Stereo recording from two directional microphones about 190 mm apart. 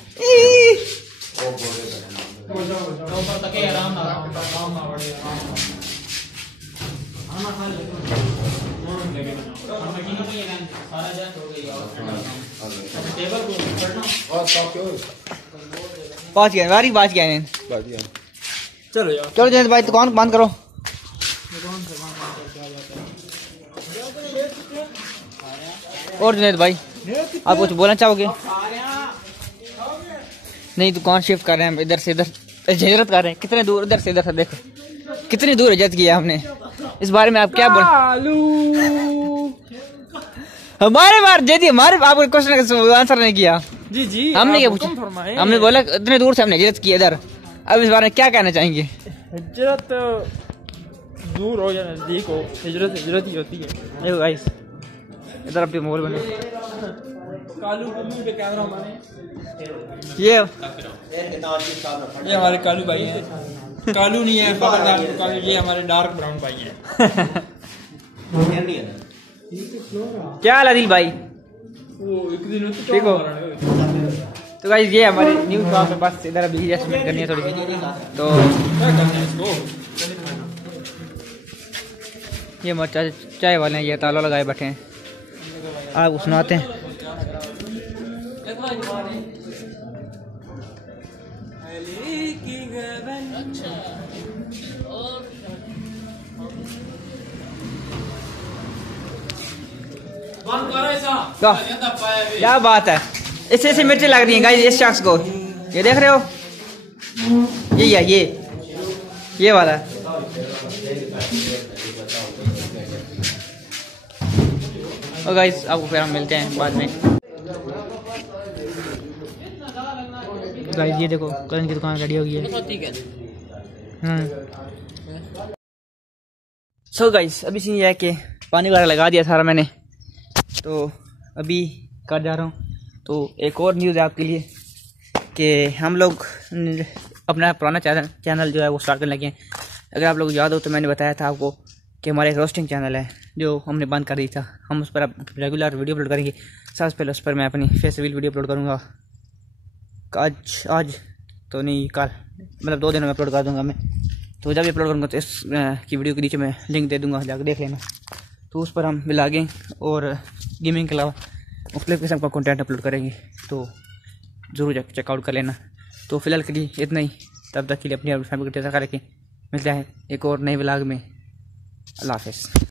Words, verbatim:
ऊपर तक आराम आराम आराम बड़े आराम खाना खा ले लेके खाना की नहीं है सारा जांच हो गई और टेबल को पढ़ना और टॉप क्यों पाँच गए बारी पाँच गए बात गया चलो यार चलो जयंत भाई दुकान बंद करो दुकान से बंद करके आ जाते हैं और जुनैद भाई आप कुछ बोलना चाहोगे नहीं दुकान शिफ्ट कर रहे हैं इधर से इधर हिजरत कर रहे हैं कितने दूर इधर से इधर से देखो कितनी दूर हिजरत किया हमने इस बारे में आप क्या बोल हमारे बार जी हमारे आपको क्वेश्चन का आंसर नहीं किया जी जी हमने क्या पूछा हमने बोला इतने दूर से हमने हिजरत की इधर अब इस बारे में क्या कहना चाहेंगे हिजरत दूर हो या नजदीक हो हिजरत हिजरत ही होती है देखो गाइस इधर अपने मोबाइल बने कालू पे कैमरा माने ये ये हमारे कालू भाई हैं कालू नहीं है खबरदार कालू ये हमारे डार्क ब्राउन भाई हैं क्या हाल है दिल भाई वो एक दिन देखो तो गाइस ये हमारी न्यू शॉप है बस इधर अभी एडजस्टमेंट करनी है थोड़ी सी तो क्या करना है इसको ये हमारे चाय चाय वाले हैं ये ताला लगाए बैठे हैं आप सुनाते हैं क्या बात है इससे ऐसे मिर्ची लग रही है गाइस इस शख्स को ये देख रहे हो ये या ये ये वाला और गाइस आपको फिर हम मिलते हैं बाद में गाइस ये देखो करण की दुकान रेडी हो गई है हाँ सो गाइस अभी सीन ये है कि पानी वगैरह लगा दिया सारा मैंने तो अभी कर जा रहा हूँ तो एक और न्यूज़ है आपके लिए कि हम लोग अपना पुराना चैनल चैनल जो है वो स्टार्ट करने लगे हैं अगर आप लोग याद हो तो मैंने बताया था आपको कि हमारा एक रोस्टिंग चैनल है जो हमने बंद कर दिया था हम उस पर अब रेगुलर वीडियो अपलोड करेंगे सबसे पहले उस पर मैं अपनी फेस रिवील वीडियो अपलोड करूँगा आज आज तो नहीं कल मतलब दो दिनों में अपलोड कर दूँगा मैं तो जब भी अपलोड करूँगा तो इस की वीडियो के नीचे मैं लिंक दे दूँगा जाकर देख लेना तो उस पर हम ब्लॉगिंग और गेमिंग के अलावा मुख्तलिफ किस्म का कंटेंट अपलोड करेंगे तो ज़रूर चेकआउट कर लेना तो फिलहाल के लिए इतना ही तब तक के लिए अपनी फैमिली को टेंशन रखें मिलता है एक और नए ब्लॉग में अल्लाह हाफ़िज़।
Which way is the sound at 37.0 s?
5° left (ahead or behind).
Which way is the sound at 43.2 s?
10° left (ahead or behind).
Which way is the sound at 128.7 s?
Centre (ahead or behind).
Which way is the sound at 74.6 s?
Centre (ahead or behind).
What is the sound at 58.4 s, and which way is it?
Speech, 50° right (ahead or behind).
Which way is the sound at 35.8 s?
15° left (ahead or behind).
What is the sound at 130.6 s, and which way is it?
Speech, 10° right (ahead or behind).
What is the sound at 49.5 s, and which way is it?
Speech, 10° right (ahead or behind).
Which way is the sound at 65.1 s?
25° left (ahead or behind).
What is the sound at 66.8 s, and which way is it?
A woman's voice, 15° left (ahead or behind).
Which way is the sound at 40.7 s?
5° left (ahead or behind).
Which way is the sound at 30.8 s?
15° left (ahead or behind).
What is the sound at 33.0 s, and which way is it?
Speech, 5° left (ahead or behind).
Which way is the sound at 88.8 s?
Centre (ahead or behind).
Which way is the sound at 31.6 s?
30° left (ahead or behind).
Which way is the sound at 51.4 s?
15° right (ahead or behind).